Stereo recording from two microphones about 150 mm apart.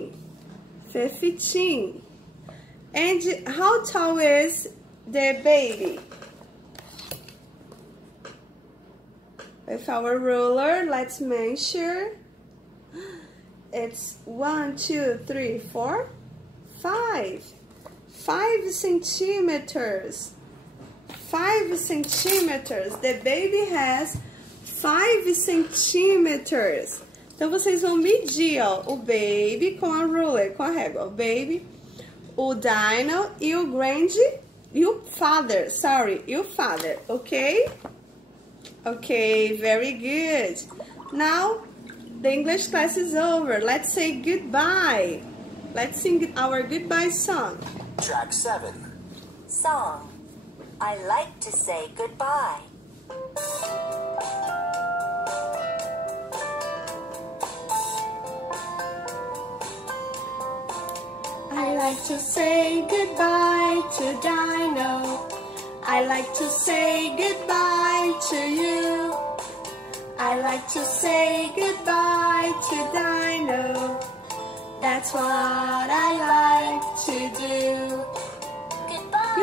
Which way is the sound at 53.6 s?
35° left (ahead or behind).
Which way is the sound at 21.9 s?
5° left (ahead or behind).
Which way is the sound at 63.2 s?
5° left (ahead or behind).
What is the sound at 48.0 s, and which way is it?
A woman's voice, 35° left (ahead or behind).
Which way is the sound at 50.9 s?
35° left (ahead or behind).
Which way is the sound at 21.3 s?
Centre (ahead or behind).